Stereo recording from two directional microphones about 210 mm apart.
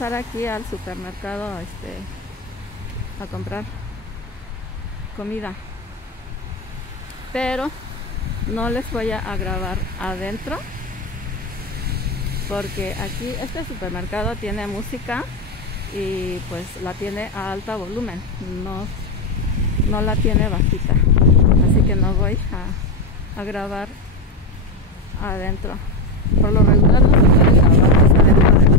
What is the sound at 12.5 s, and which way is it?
Speech, 5° left (ahead or behind).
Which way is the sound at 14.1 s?
5° left (ahead or behind).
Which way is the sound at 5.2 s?
10° left (ahead or behind).